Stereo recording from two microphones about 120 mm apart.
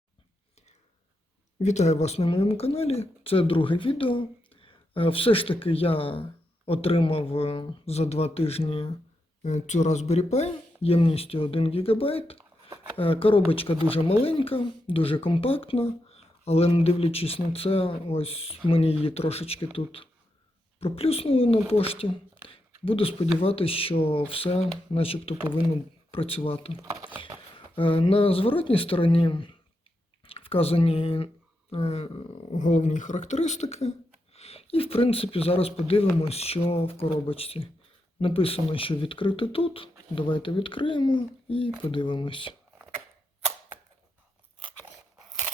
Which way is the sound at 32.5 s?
90° left.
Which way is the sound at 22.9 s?
50° left (ahead or behind).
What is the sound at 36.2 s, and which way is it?
Speech, 55° left (ahead or behind).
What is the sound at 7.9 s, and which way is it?
Speech, 60° left (ahead or behind).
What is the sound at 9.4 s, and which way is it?
Speech, 80° left.